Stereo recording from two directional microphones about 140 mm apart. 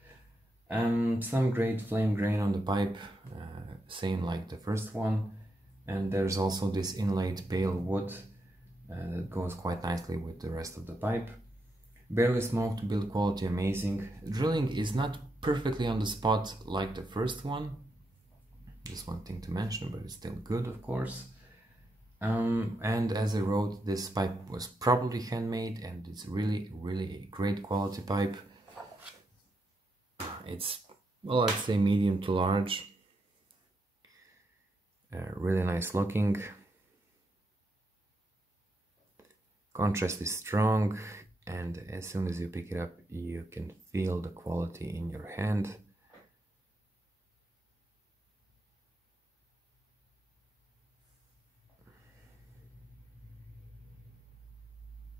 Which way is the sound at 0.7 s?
10° right (ahead or behind).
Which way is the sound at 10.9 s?
15° right (ahead or behind).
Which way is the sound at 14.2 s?
30° right (ahead or behind).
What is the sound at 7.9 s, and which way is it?
Speech, 15° right (ahead or behind).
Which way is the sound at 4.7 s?
20° right (ahead or behind).